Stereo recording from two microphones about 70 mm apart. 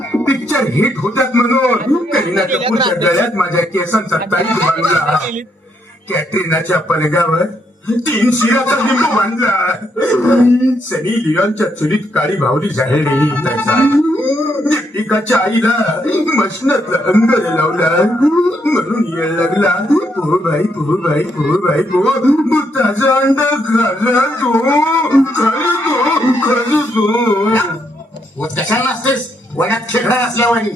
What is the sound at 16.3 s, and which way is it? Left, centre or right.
Speech, left.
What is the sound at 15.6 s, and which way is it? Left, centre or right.
Speech, left.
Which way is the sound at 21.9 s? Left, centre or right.
Left.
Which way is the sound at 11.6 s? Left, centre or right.
Left.